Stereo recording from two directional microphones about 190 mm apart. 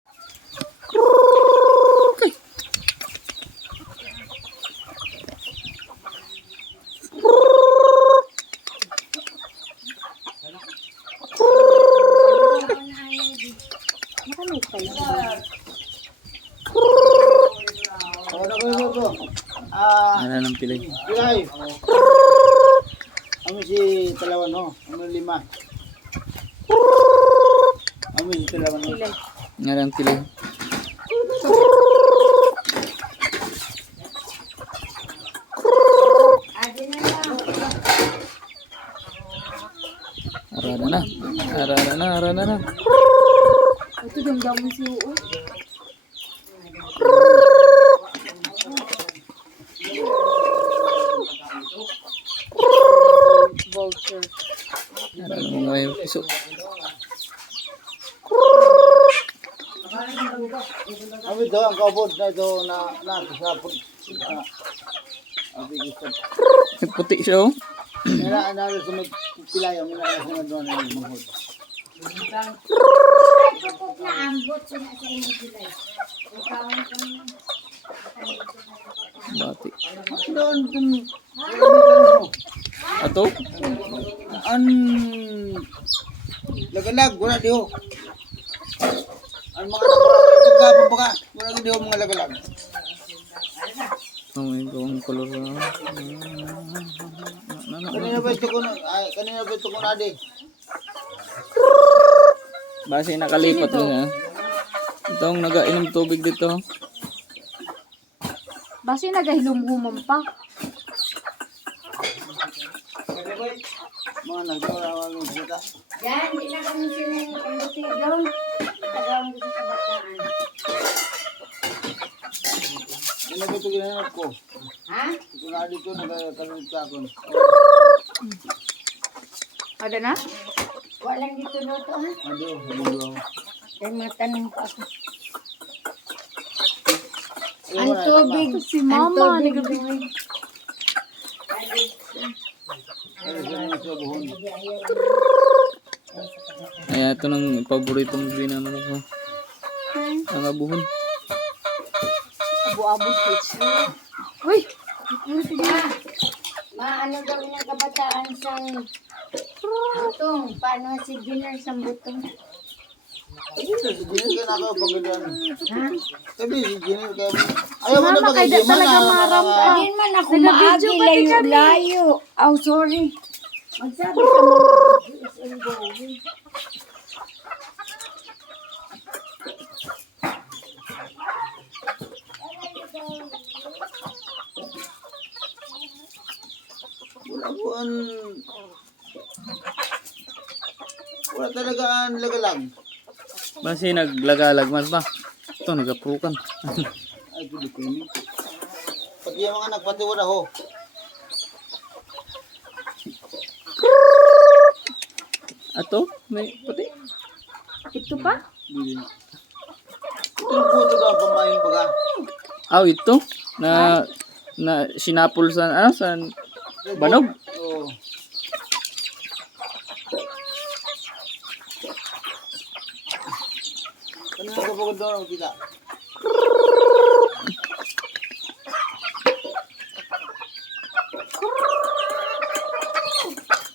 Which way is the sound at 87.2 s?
20° left (ahead or behind).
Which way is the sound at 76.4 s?
30° right (ahead or behind).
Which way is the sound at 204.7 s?
10° left (ahead or behind).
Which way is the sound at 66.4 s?
20° left (ahead or behind).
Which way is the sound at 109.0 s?
10° right (ahead or behind).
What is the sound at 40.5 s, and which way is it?
Chicken, 20° left (ahead or behind).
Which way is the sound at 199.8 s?
30° left (ahead or behind).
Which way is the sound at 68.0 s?
25° left (ahead or behind).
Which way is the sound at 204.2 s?
15° left (ahead or behind).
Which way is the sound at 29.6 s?
20° left (ahead or behind).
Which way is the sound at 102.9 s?
15° left (ahead or behind).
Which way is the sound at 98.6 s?
40° left (ahead or behind).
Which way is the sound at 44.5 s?
20° left (ahead or behind).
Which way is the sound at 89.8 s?
25° left (ahead or behind).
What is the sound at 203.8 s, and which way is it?
Bird, 20° left (ahead or behind).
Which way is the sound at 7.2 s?
25° left (ahead or behind).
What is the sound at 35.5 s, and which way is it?
Gargling, 25° left (ahead or behind).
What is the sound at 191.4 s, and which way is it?
Speech, 25° left (ahead or behind).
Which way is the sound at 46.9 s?
20° left (ahead or behind).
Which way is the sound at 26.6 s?
20° left (ahead or behind).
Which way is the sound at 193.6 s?
10° left (ahead or behind).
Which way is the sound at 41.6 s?
20° left (ahead or behind).